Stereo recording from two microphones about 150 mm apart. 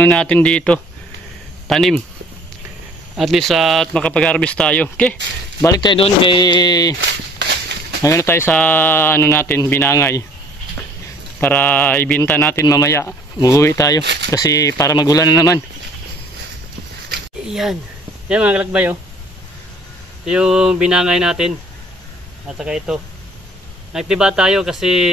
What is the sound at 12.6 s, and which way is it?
Speech, 20° left (ahead or behind).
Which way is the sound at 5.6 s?
25° left (ahead or behind).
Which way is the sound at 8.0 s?
20° left (ahead or behind).